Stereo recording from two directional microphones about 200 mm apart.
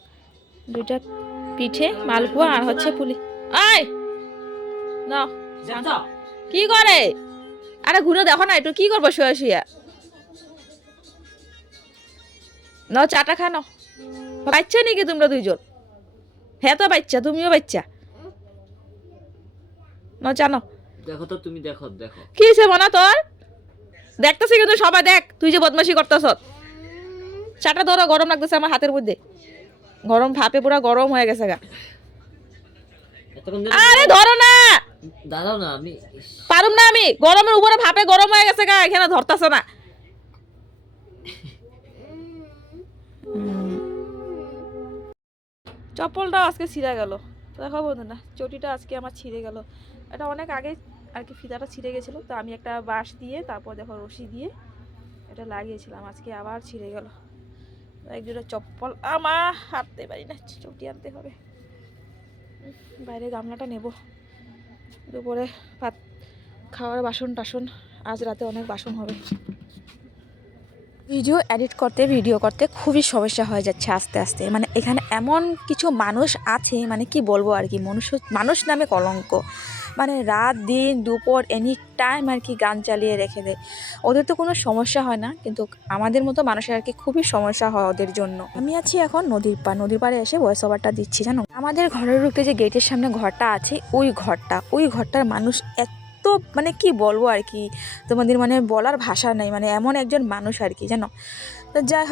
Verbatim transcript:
দুইটা পিঠে মালপোয়া আর হচ্ছে পুলি। আয় নাও কি করে? আরে ঘুরে দেখো না একটু, কি করবো শুয়ে শুয়ে? নাও চাটা খা নাও। বাচ্চা নাকি তোমরা দুইজন? হ্যাঁ তো বাচ্চা, তুমিও বাচ্চা। নাও চা নাও। দেখো তো তুমি, দেখো দেখো কি হয়েছে মনা তোর? দেখতেছি কিন্তু সবাই, দেখ তুই যে বদমাশি করতেছ। চাটা ধরো, গরম লাগতেছে আমার হাতের মধ্যে, গরম ভাপে পুরা গরম হয়ে গেছে গা। আরে ধরো না, দাঁড়াও না, আমি পারুম না, আমি গরমের উপরে ভাপে গরম হয়ে গেছে গা, এখানে ধরতাছ না। চপ্পলটাও আজকে ছিঁড়ে গেল, দেখো বন্ধুরা চটিটা আজকে আমার ছিঁড়ে গেল। এটা অনেক আগে আর কি ফিতাটা ছিঁড়ে গেছিলো, তো আমি একটা বাঁশ দিয়ে তারপর দেখো রশি দিয়ে এটা লাগিয়েছিলাম, আজকে আবার ছিঁড়ে গেল। এক দুটো চপ্পল আমার হাঁটতে পারি না, চটি আনতে হবে। বাইরে গামলাটা নেব, দুপুরে ভাত খাওয়ার বাসন টাসন, আজ রাতে অনেক বাসন হবে। ভিডিও এডিট করতে ভিডিও করতে খুবই সমস্যা হয়ে যাচ্ছে আস্তে আস্তে। মানে এখানে এমন কিছু মানুষ আছে, মানে কি বলবো আর কি, মনুষ্য মানুষ নামে কলঙ্ক। মানে রাত দিন দুপুর এনি টাইম আর কি গান চালিয়ে রেখে দেয়। ওদের তো কোনো সমস্যা হয় না, কিন্তু আমাদের মতো মানুষের আর কি খুবই সমস্যা হয় ওদের জন্য। আমি আছি এখন নদীর পাড়, নদীর পাড়ে এসে ভয়েস ওভারটা দিচ্ছি। জানো আমাদের ঘরের ঢুকতে যে গেটের সামনে ঘরটা আছে, ওই ঘরটা ওই ঘরটার মানুষ এত তো মানে কি বলবো আর কি, তোমাদের মানে বলার ভাষা নেই, মানে এমন একজন মানুষ আর কি জানো। তো যাই হোক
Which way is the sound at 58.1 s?
Centre (ahead or behind).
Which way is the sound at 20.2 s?
5° right (ahead or behind).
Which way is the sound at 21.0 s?
5° left (ahead or behind).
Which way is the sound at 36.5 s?
Centre (ahead or behind).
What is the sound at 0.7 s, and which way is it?
A woman's voice, 5° left (ahead or behind).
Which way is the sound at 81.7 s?
10° left (ahead or behind).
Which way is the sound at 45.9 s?
Centre (ahead or behind).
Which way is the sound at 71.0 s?
25° left (ahead or behind).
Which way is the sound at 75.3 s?
Centre (ahead or behind).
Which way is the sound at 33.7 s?
5° right (ahead or behind).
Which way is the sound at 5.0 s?
Centre (ahead or behind).